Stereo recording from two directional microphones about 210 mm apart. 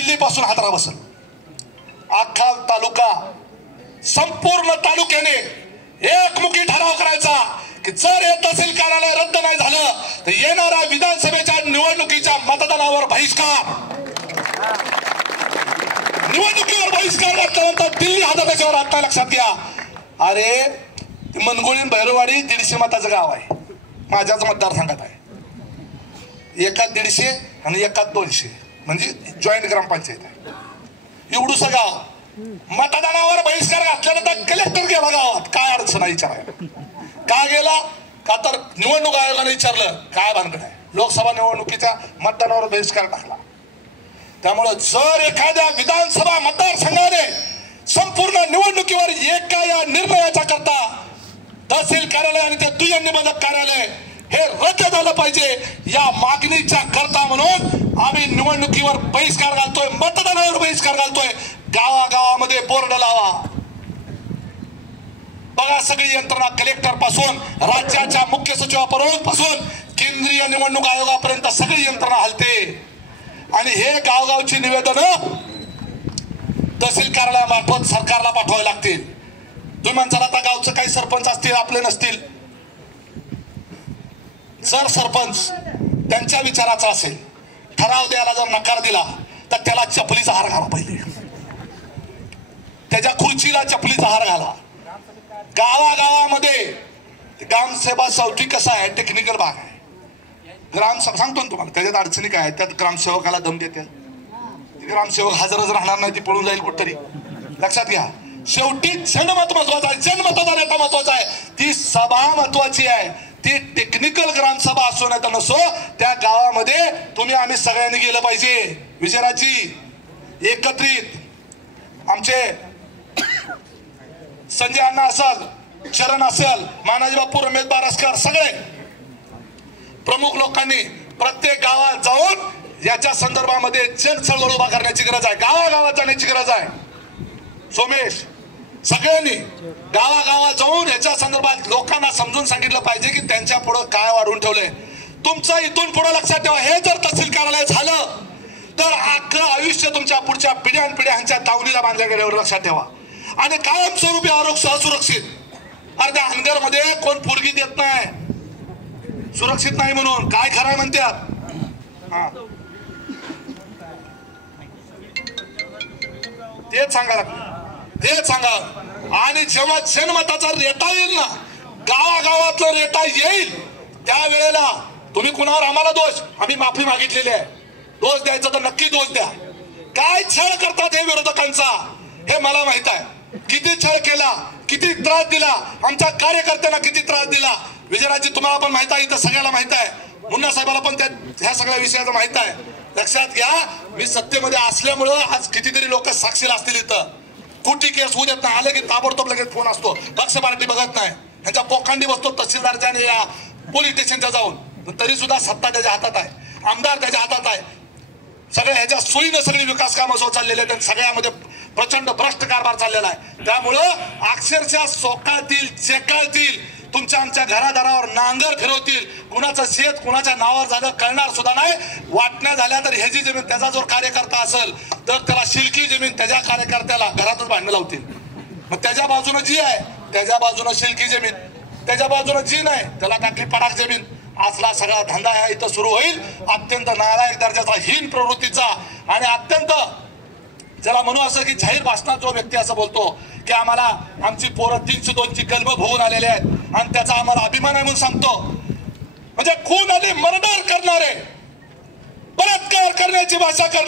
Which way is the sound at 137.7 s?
30° left (ahead or behind).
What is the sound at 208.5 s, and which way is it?
A man's voice, 30° left (ahead or behind).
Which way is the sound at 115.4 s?
35° left (ahead or behind).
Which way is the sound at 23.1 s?
30° left (ahead or behind).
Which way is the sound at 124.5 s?
30° left (ahead or behind).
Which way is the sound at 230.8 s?
30° left (ahead or behind).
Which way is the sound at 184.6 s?
30° left (ahead or behind).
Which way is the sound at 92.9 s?
35° left (ahead or behind).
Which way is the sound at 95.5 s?
35° left (ahead or behind).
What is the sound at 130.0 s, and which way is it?
A man's voice, 30° left (ahead or behind).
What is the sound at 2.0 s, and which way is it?
A man's voice, 30° left (ahead or behind).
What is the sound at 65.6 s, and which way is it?
A man's voice, 35° left (ahead or behind).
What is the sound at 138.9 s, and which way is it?
A man's voice, 35° left (ahead or behind).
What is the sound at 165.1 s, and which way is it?
Music, 50° right (ahead or behind).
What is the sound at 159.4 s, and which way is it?
A man's voice, 35° left (ahead or behind).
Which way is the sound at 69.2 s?
35° left (ahead or behind).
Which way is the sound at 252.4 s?
35° left (ahead or behind).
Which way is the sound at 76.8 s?
35° left (ahead or behind).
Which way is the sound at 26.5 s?
30° left (ahead or behind).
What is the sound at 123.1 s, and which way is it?
Cough, 25° right (ahead or behind).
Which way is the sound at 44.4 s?
35° left (ahead or behind).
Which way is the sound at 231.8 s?
30° left (ahead or behind).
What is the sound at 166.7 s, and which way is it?
A man's voice, 30° left (ahead or behind).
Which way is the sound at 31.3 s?
35° left (ahead or behind).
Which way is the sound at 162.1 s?
35° left (ahead or behind).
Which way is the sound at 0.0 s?
30° left (ahead or behind).